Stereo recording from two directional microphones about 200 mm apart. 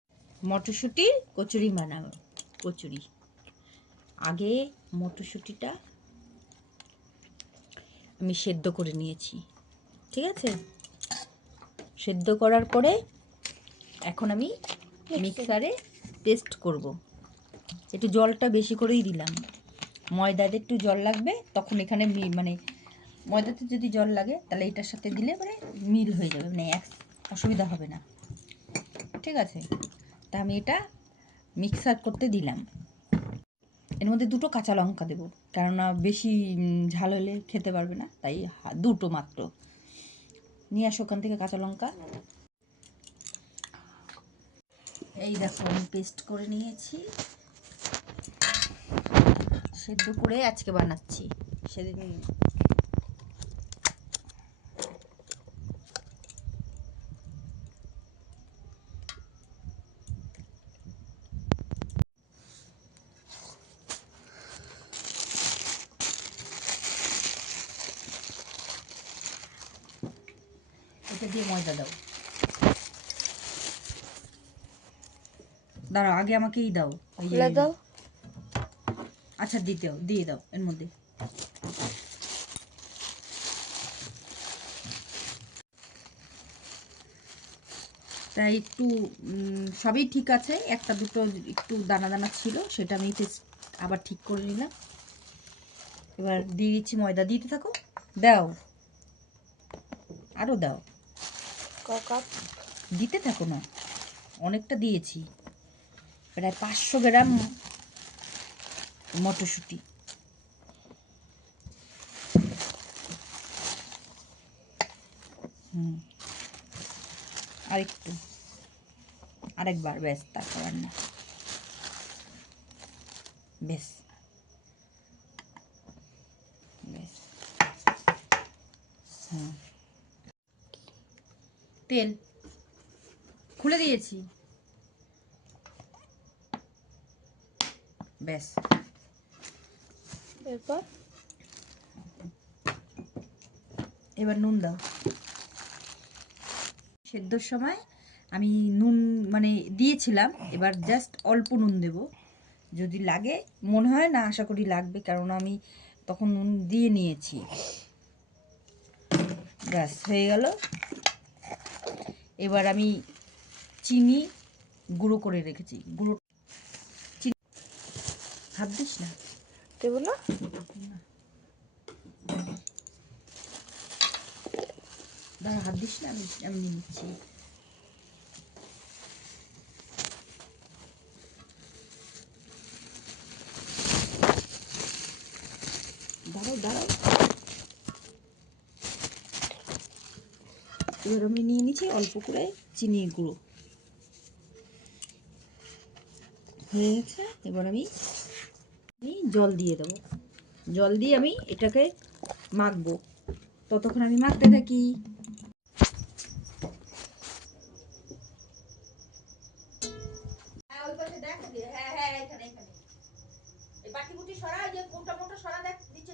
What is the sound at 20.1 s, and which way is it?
A woman's voice, 30° left (ahead or behind).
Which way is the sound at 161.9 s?
25° right (ahead or behind).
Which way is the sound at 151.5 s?
55° left (ahead or behind).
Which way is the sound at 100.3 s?
40° left (ahead or behind).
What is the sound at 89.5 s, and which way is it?
Speech, 50° left (ahead or behind).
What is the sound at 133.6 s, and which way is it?
Speech, 55° left (ahead or behind).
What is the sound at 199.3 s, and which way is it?
Speech, 60° left (ahead or behind).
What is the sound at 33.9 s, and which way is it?
Speech, 40° left (ahead or behind).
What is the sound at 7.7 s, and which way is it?
Speech, 30° left (ahead or behind).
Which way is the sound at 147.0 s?
60° left (ahead or behind).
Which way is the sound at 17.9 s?
30° left (ahead or behind).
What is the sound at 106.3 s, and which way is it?
Speech, 40° left (ahead or behind).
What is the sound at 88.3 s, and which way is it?
Speech, 60° left (ahead or behind).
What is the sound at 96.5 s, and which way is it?
Speech, 55° left (ahead or behind).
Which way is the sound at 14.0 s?
25° left (ahead or behind).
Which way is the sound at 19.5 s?
50° left (ahead or behind).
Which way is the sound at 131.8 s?
55° left (ahead or behind).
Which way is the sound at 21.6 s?
40° left (ahead or behind).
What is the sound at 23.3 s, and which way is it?
Speech, 55° left (ahead or behind).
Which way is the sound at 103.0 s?
45° left (ahead or behind).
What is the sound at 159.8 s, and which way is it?
Speech, 50° left (ahead or behind).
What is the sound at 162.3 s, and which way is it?
Speech, 50° left (ahead or behind).